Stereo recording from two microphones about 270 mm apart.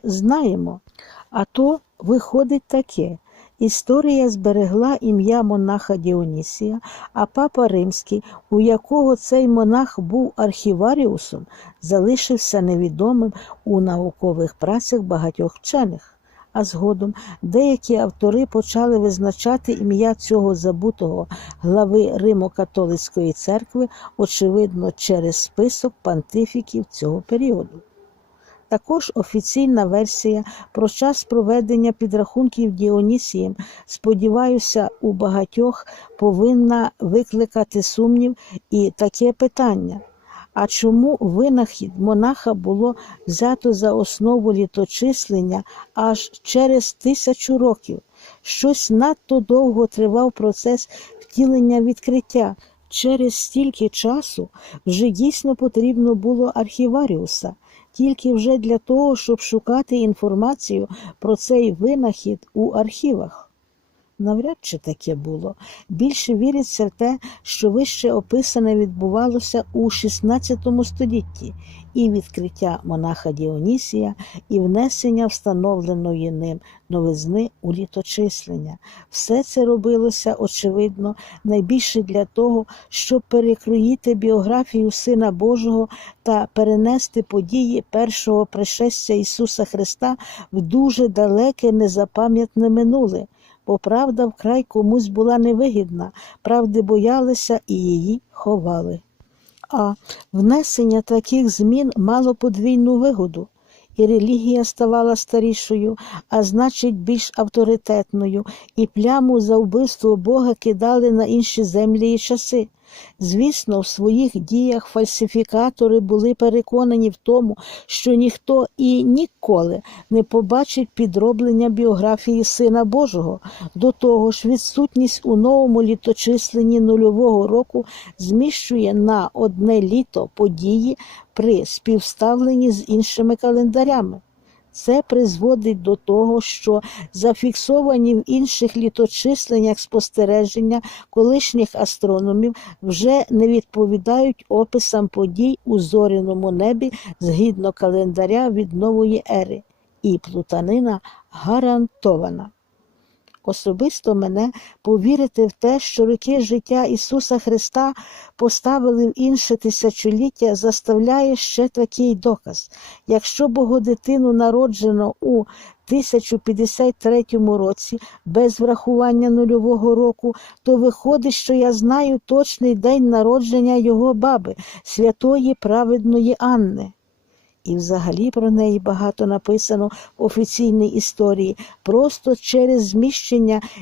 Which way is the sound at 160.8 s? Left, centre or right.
Left.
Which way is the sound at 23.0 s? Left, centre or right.
Left.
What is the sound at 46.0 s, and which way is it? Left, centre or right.
Speech, left.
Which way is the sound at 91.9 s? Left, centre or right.
Left.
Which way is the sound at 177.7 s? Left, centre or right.
Left.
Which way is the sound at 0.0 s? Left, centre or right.
Left.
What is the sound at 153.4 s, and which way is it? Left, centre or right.
Speech, left.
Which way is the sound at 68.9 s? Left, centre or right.
Left.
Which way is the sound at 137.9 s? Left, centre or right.
Left.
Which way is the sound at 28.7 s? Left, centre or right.
Left.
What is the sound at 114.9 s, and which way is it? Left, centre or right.
Speech, left.